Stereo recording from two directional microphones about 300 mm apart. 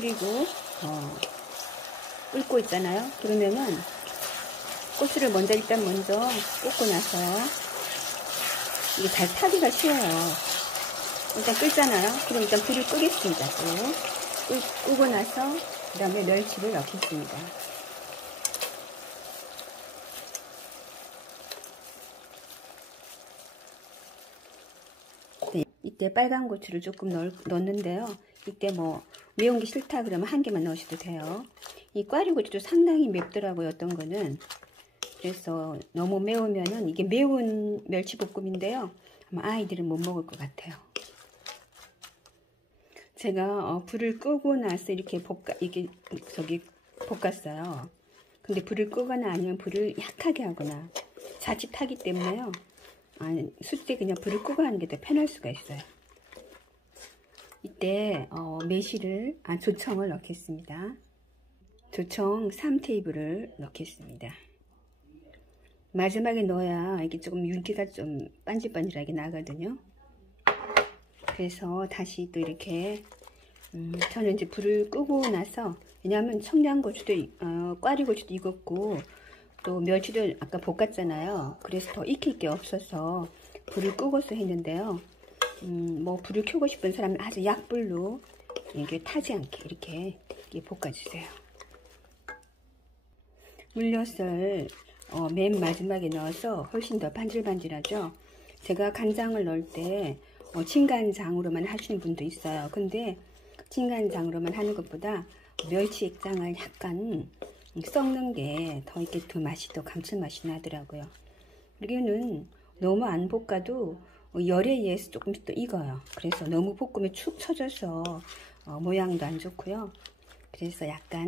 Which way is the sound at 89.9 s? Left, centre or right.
Left.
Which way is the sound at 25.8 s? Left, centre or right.
Centre.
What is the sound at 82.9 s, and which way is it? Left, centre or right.
Speech, centre.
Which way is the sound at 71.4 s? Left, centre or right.
Centre.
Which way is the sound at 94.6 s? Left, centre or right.
Centre.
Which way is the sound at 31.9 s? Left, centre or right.
Centre.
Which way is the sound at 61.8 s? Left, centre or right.
Centre.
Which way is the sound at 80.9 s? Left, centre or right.
Centre.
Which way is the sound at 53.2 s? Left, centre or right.
Centre.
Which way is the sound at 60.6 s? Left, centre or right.
Centre.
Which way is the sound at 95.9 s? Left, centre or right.
Centre.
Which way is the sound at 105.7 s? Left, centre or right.
Centre.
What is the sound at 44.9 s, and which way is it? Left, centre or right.
Speech, left.